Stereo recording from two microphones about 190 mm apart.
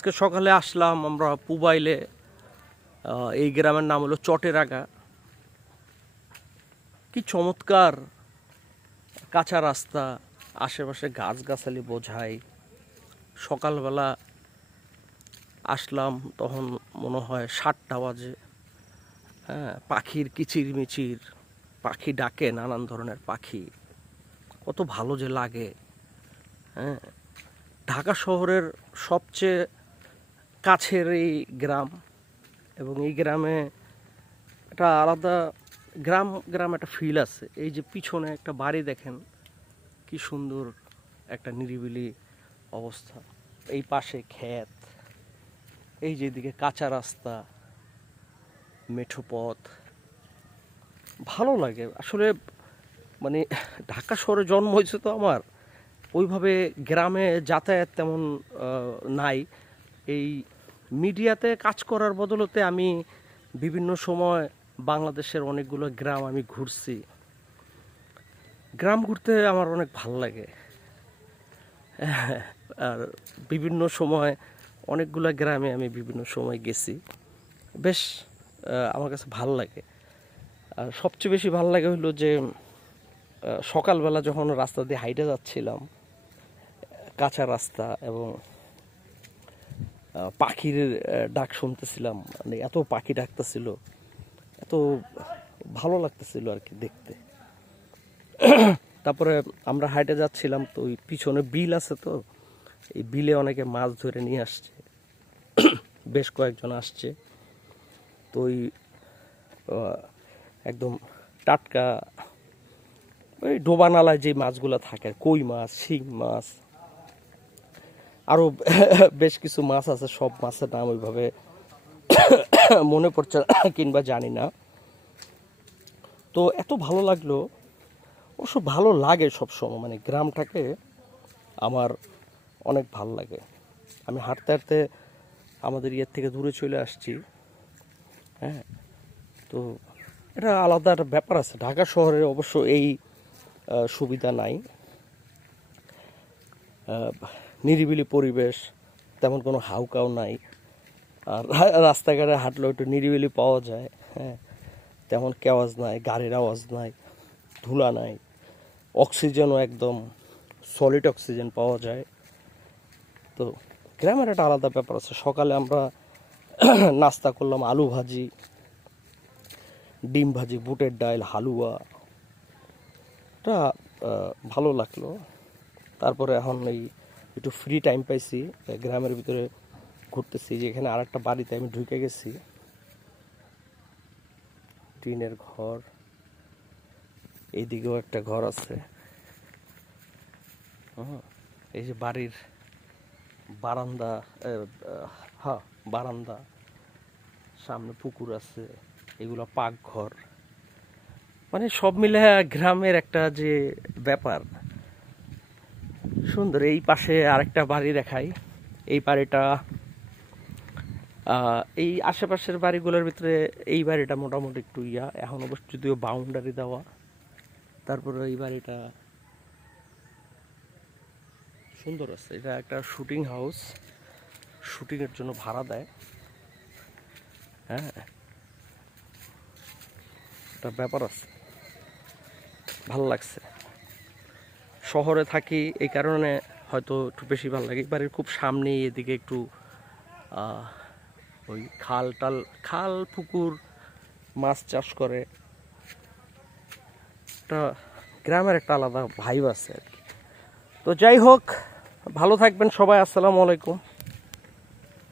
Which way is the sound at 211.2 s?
5° left (ahead or behind).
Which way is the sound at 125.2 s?
60° right (ahead or behind).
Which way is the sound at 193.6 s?
Centre (ahead or behind).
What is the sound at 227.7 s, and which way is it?
Speech, centre (ahead or behind).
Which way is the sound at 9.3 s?
5° right (ahead or behind).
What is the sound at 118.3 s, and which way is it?
Speech, 15° left (ahead or behind).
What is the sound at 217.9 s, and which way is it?
Speech, 15° right (ahead or behind).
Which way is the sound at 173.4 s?
20° left (ahead or behind).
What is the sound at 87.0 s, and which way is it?
Speech, 15° left (ahead or behind).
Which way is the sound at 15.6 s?
Centre (ahead or behind).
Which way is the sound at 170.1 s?
20° left (ahead or behind).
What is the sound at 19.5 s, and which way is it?
Speech, centre (ahead or behind).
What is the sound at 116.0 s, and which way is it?
Speech, 15° left (ahead or behind).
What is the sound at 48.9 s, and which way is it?
Speech, centre (ahead or behind).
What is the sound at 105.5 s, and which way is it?
Speech, 30° left (ahead or behind).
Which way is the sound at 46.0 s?
5° left (ahead or behind).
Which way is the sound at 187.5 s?
15° left (ahead or behind).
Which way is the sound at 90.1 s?
15° left (ahead or behind).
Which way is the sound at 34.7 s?
Centre (ahead or behind).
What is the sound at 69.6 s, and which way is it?
Speech, 10° left (ahead or behind).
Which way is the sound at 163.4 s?
15° left (ahead or behind).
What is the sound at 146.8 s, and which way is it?
Speech, 10° left (ahead or behind).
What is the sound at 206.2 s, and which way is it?
Speech, 20° left (ahead or behind).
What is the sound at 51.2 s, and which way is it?
Speech, 5° left (ahead or behind).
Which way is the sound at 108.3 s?
15° left (ahead or behind).